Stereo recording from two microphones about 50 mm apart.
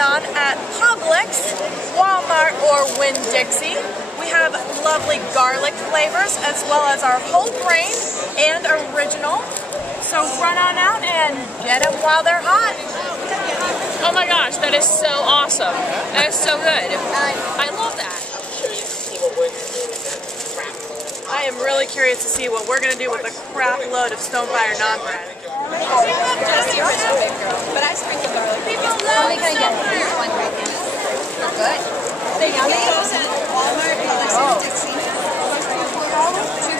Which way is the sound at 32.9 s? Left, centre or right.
Left.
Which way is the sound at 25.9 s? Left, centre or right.
Left.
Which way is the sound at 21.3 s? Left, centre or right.
Centre.